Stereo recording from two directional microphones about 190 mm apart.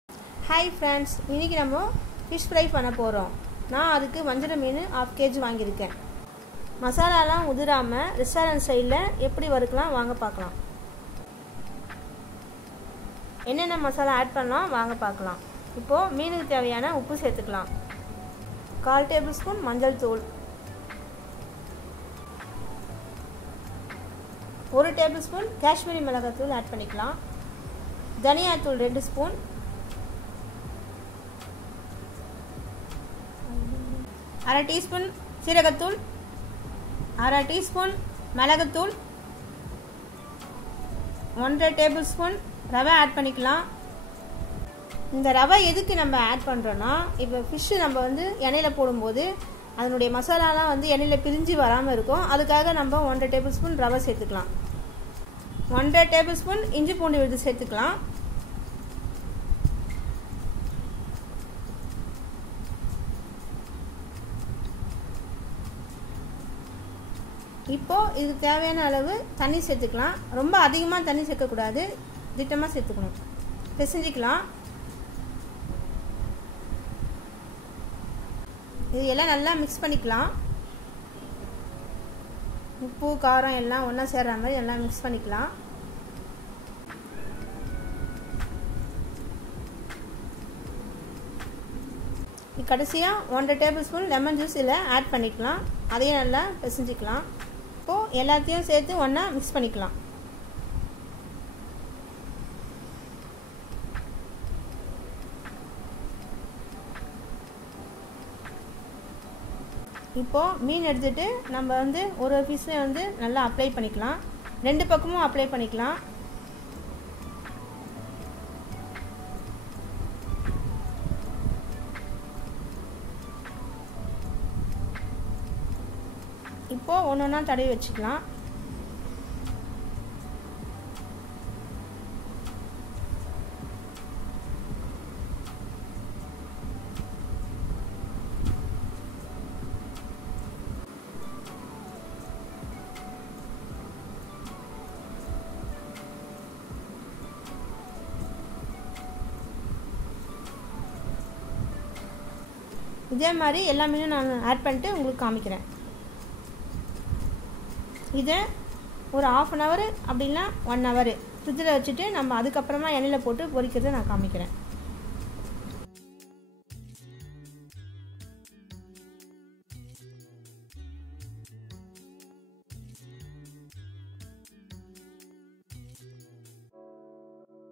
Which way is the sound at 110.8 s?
15° left (ahead or behind).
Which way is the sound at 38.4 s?
10° left (ahead or behind).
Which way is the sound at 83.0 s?
15° left (ahead or behind).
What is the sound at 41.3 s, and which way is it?
A woman's voice, 10° left (ahead or behind).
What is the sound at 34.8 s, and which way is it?
A woman's voice, 10° left (ahead or behind).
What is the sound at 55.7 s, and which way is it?
A woman's voice, 15° left (ahead or behind).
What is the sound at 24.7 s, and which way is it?
A woman's voice, 15° left (ahead or behind).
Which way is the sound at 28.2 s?
15° left (ahead or behind).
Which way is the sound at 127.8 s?
5° left (ahead or behind).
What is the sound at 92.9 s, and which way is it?
A woman's voice, 15° left (ahead or behind).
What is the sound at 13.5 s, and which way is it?
A woman's voice, 5° left (ahead or behind).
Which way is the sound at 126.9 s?
5° left (ahead or behind).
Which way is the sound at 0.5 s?
20° left (ahead or behind).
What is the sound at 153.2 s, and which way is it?
A woman's voice, 10° left (ahead or behind).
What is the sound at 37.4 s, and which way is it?
A woman's voice, 20° right (ahead or behind).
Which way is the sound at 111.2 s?
10° left (ahead or behind).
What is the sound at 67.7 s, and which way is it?
A woman's voice, 15° left (ahead or behind).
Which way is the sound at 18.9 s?
20° left (ahead or behind).